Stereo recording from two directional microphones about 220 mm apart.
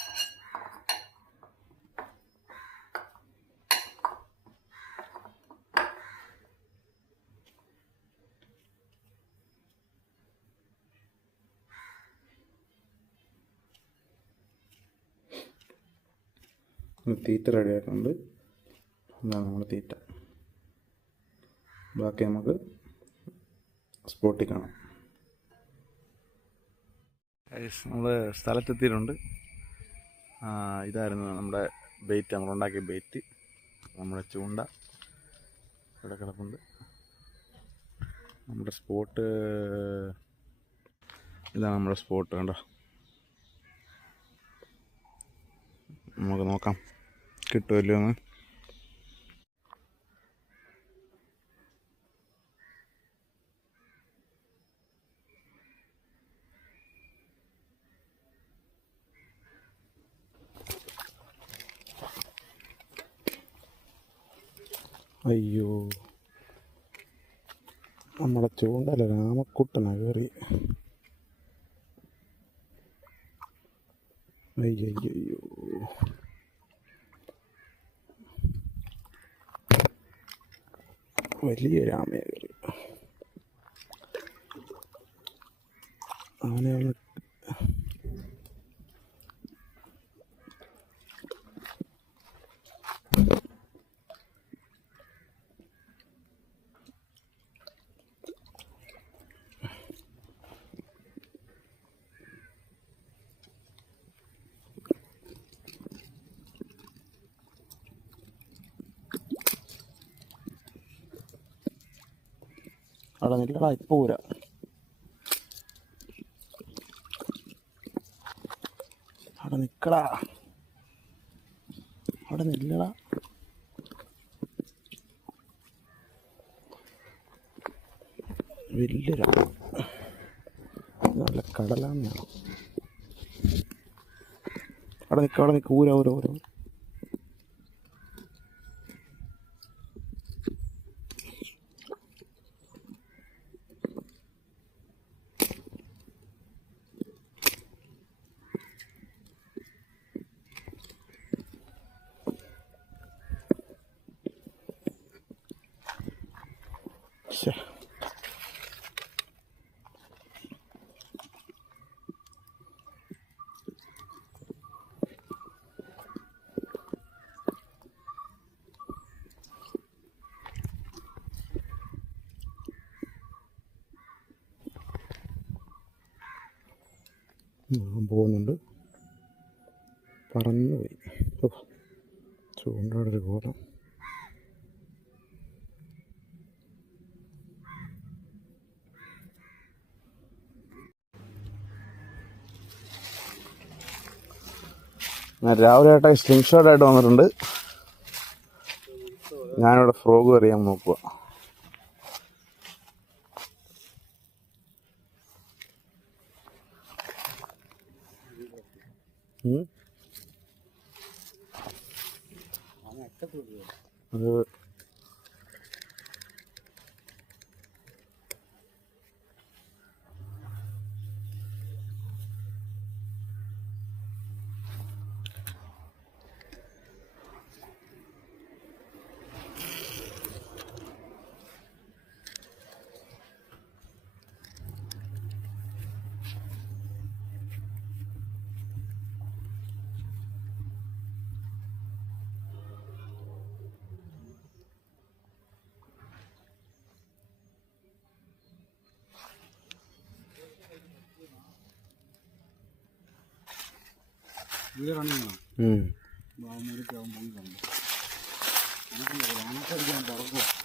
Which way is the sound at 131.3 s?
Centre (ahead or behind).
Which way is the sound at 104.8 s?
15° right (ahead or behind).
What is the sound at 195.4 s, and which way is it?
Speech, 15° left (ahead or behind).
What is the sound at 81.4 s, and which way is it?
Speech, 10° left (ahead or behind).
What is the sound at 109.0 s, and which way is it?
Squish, 15° right (ahead or behind).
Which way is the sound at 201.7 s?
30° right (ahead or behind).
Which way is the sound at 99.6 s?
5° left (ahead or behind).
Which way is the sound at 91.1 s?
15° right (ahead or behind).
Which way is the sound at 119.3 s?
Centre (ahead or behind).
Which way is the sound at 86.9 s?
15° left (ahead or behind).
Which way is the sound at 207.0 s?
10° right (ahead or behind).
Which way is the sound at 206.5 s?
15° right (ahead or behind).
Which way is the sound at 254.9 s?
10° left (ahead or behind).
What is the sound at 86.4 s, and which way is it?
Speech, 15° left (ahead or behind).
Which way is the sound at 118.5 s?
20° right (ahead or behind).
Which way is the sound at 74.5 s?
15° left (ahead or behind).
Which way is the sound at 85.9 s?
Centre (ahead or behind).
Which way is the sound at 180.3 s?
10° left (ahead or behind).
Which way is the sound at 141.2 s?
25° right (ahead or behind).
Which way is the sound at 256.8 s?
5° right (ahead or behind).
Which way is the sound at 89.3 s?
20° right (ahead or behind).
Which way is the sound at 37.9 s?
5° right (ahead or behind).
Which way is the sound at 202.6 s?
Centre (ahead or behind).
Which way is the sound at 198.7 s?
5° right (ahead or behind).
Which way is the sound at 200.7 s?
10° right (ahead or behind).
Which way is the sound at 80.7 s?
30° right (ahead or behind).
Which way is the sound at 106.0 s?
15° right (ahead or behind).